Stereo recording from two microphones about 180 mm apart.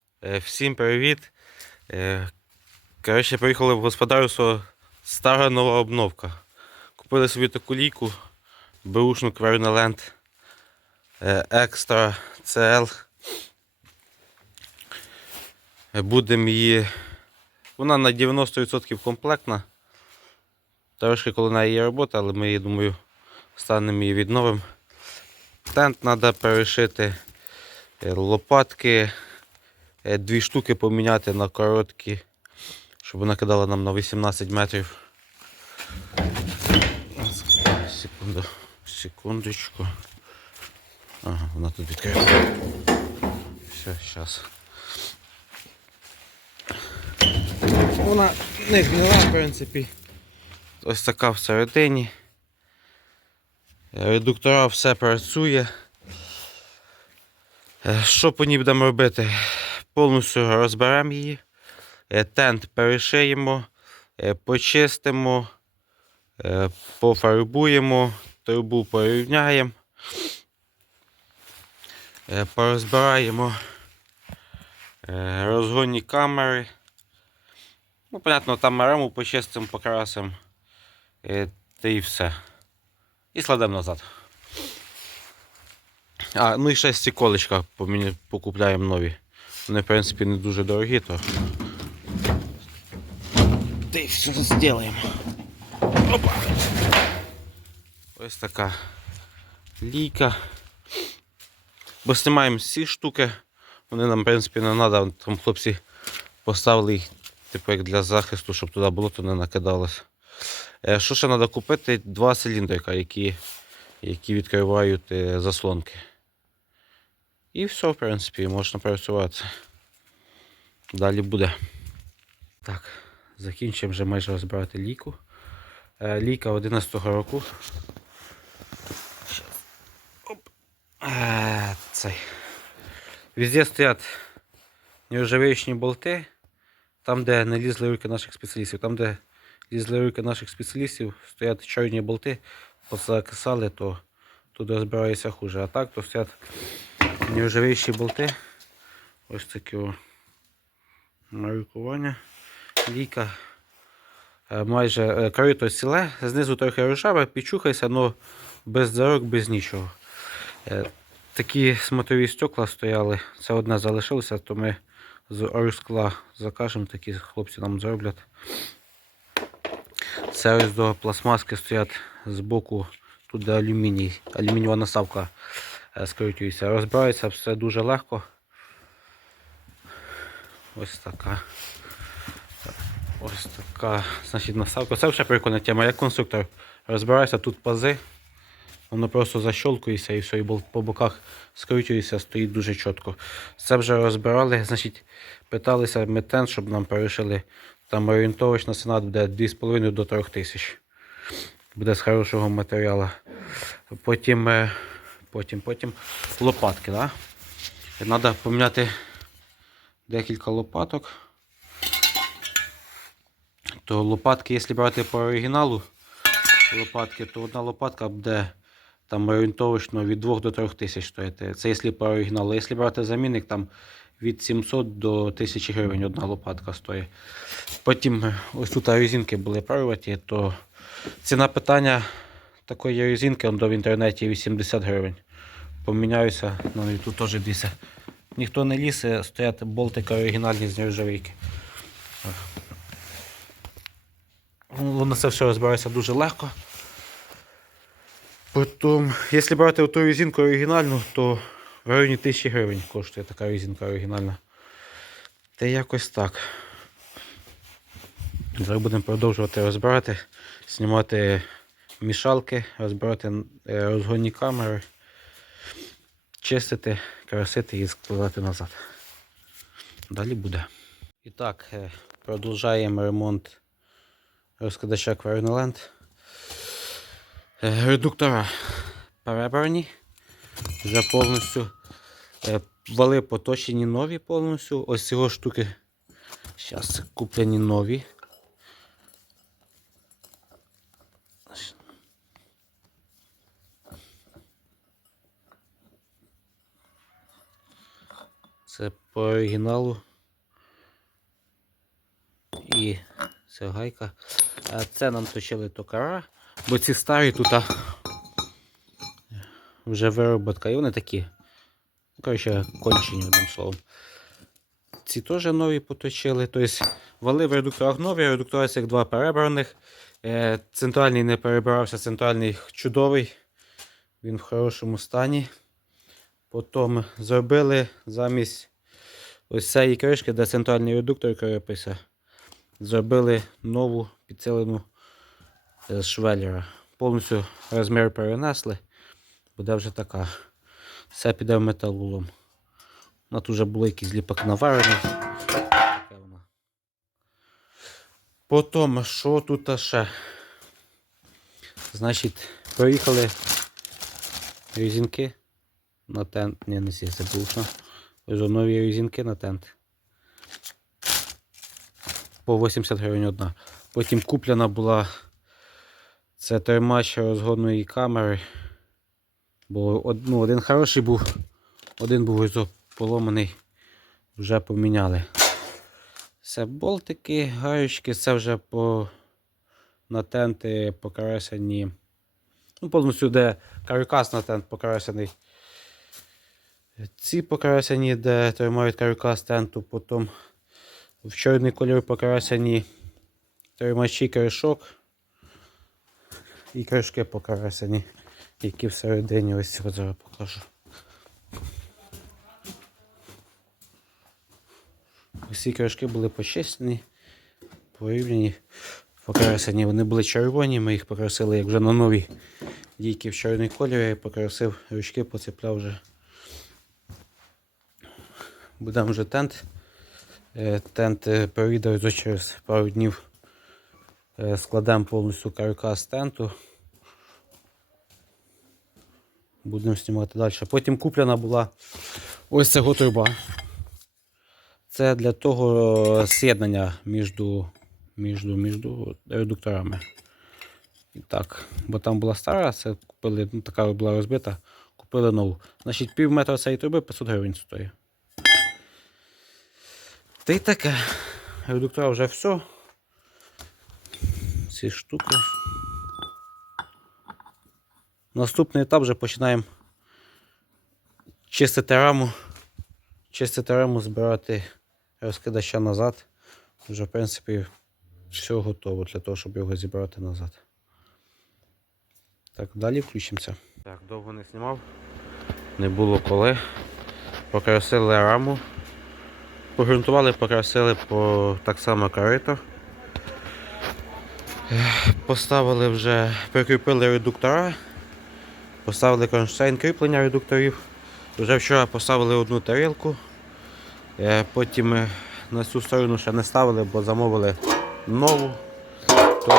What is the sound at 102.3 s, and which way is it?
Speech, centre (ahead or behind).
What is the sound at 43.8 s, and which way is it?
Speech, 15° left (ahead or behind).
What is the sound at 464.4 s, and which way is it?
Speech, centre (ahead or behind).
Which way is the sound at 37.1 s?
40° left (ahead or behind).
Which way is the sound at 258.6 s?
10° left (ahead or behind).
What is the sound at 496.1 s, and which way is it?
Speech, 10° right (ahead or behind).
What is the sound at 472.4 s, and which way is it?
Speech, 5° right (ahead or behind).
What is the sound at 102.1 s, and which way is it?
Speech, 15° left (ahead or behind).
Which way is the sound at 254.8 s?
5° left (ahead or behind).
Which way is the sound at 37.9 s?
25° left (ahead or behind).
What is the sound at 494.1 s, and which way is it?
Speech, centre (ahead or behind).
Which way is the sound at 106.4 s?
30° left (ahead or behind).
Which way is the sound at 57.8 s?
10° left (ahead or behind).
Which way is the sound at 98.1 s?
15° left (ahead or behind).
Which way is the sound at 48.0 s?
40° left (ahead or behind).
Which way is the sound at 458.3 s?
10° left (ahead or behind).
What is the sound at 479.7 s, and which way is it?
Speech, 5° left (ahead or behind).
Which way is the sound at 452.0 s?
10° right (ahead or behind).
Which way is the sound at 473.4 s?
Centre (ahead or behind).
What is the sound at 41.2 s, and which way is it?
Speech, 5° right (ahead or behind).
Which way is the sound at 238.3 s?
5° left (ahead or behind).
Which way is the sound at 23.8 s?
10° left (ahead or behind).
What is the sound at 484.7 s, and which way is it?
Speech, centre (ahead or behind).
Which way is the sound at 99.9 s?
30° left (ahead or behind).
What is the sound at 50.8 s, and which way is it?
Speech, 15° left (ahead or behind).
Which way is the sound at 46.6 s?
30° left (ahead or behind).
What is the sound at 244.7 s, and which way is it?
Speech, 5° right (ahead or behind).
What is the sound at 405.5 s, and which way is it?
Speech, centre (ahead or behind).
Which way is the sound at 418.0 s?
5° left (ahead or behind).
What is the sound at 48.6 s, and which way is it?
Speech, 65° left (ahead or behind).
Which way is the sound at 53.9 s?
40° left (ahead or behind).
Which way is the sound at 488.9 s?
Centre (ahead or behind).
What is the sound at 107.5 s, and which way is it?
Speech, 5° left (ahead or behind).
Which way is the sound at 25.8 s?
Centre (ahead or behind).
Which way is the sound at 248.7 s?
25° left (ahead or behind).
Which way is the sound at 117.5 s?
5° left (ahead or behind).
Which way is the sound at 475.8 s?
10° left (ahead or behind).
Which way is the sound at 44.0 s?
25° left (ahead or behind).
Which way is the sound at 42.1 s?
5° left (ahead or behind).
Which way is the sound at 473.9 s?
10° left (ahead or behind).